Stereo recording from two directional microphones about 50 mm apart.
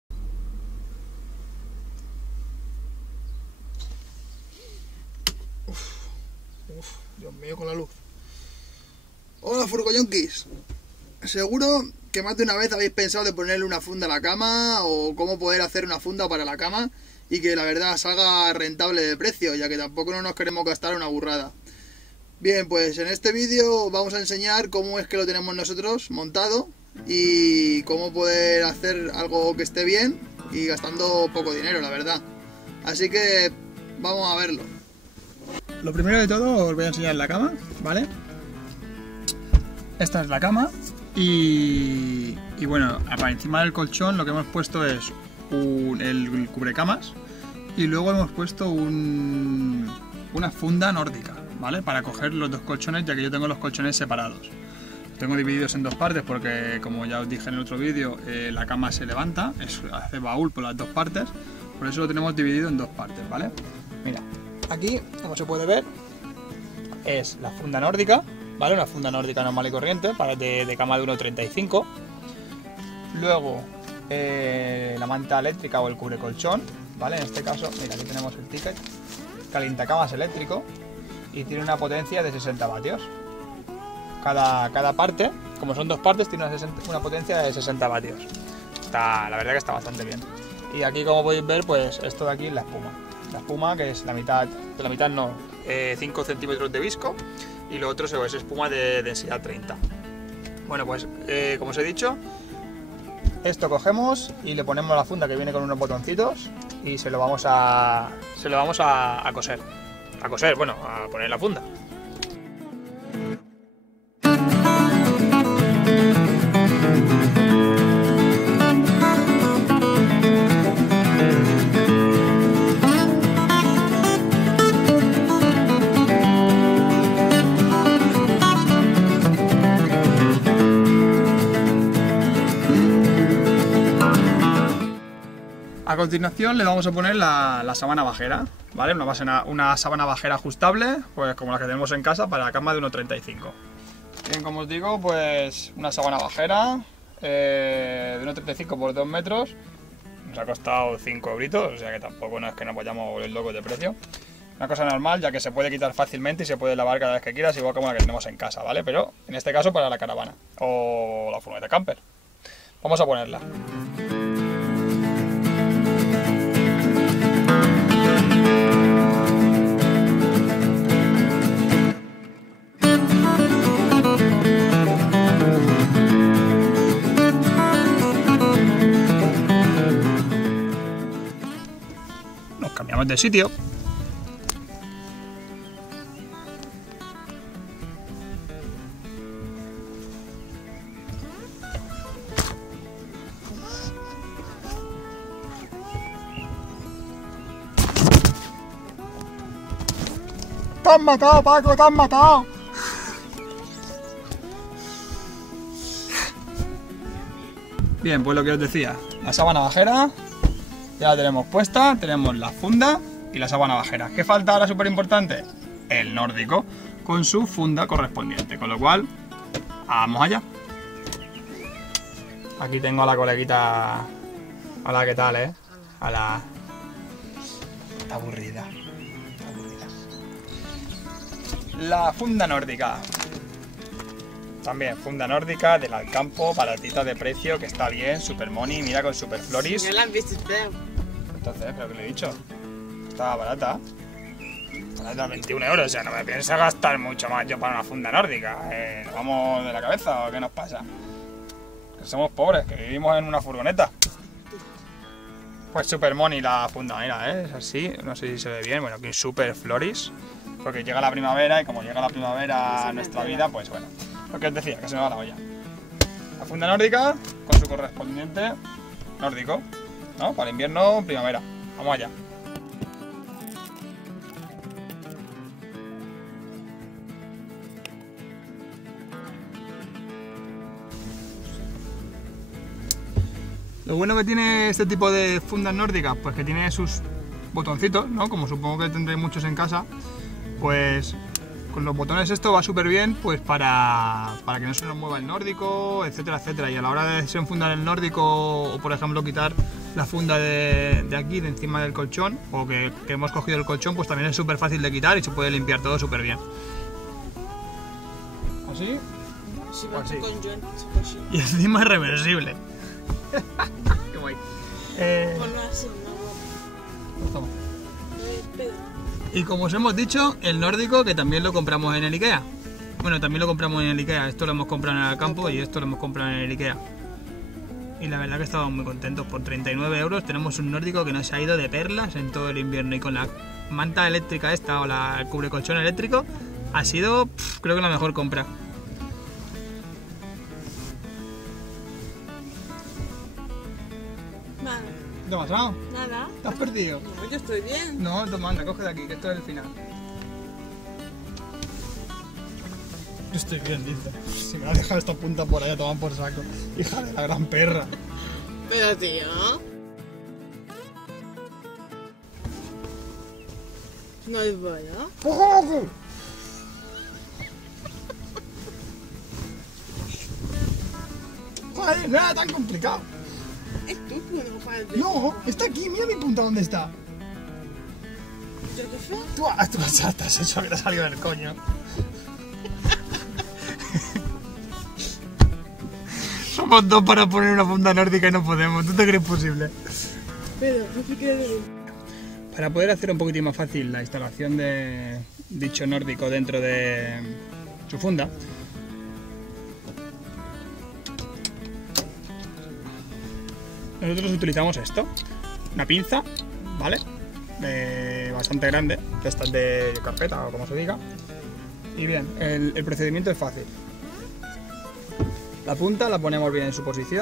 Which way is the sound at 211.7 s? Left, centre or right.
Centre.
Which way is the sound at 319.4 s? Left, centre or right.
Centre.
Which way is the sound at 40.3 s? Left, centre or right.
Right.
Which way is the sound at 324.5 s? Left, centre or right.
Centre.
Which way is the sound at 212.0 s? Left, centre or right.
Centre.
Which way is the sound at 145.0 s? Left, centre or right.
Centre.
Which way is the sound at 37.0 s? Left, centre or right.
Centre.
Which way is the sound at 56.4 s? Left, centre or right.
Centre.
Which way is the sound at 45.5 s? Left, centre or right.
Centre.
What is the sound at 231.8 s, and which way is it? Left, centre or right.
Speech, centre.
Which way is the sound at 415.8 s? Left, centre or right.
Right.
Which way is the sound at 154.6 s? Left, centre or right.
Left.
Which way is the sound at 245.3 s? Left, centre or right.
Right.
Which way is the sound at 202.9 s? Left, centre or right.
Left.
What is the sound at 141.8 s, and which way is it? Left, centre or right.
Speech, left.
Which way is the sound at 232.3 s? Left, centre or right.
Centre.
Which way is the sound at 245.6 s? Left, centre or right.
Centre.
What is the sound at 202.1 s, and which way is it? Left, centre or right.
Speech, left.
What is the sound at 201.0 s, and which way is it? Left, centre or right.
Speech, left.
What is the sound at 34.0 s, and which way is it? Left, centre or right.
Speech, centre.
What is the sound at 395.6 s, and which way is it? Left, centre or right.
Speech, centre.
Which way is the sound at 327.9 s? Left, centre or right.
Centre.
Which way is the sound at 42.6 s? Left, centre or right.
Centre.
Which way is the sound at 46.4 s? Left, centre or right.
Centre.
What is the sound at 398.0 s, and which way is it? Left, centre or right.
Speech, centre.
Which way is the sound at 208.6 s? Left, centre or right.
Centre.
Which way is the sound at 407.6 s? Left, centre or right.
Centre.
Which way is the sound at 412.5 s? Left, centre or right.
Right.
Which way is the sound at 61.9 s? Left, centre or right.
Centre.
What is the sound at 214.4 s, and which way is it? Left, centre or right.
Speech, centre.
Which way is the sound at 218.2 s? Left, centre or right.
Centre.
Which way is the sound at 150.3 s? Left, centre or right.
Right.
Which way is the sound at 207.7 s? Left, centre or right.
Centre.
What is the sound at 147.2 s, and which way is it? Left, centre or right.
Speech, centre.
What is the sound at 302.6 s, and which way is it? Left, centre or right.
Speech, right.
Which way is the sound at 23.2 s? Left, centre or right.
Centre.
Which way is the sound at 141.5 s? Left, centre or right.
Centre.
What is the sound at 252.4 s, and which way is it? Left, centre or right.
Speech, centre.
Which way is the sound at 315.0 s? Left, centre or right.
Right.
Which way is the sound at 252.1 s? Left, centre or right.
Centre.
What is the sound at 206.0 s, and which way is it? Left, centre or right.
Music, left.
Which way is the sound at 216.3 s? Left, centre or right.
Left.